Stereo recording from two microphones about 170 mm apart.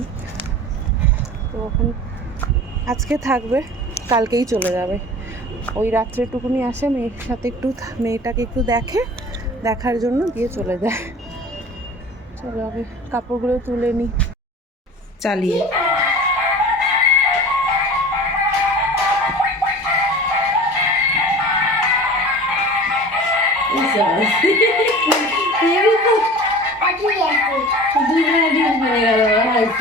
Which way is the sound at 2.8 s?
15° right (ahead or behind).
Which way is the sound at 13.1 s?
15° right (ahead or behind).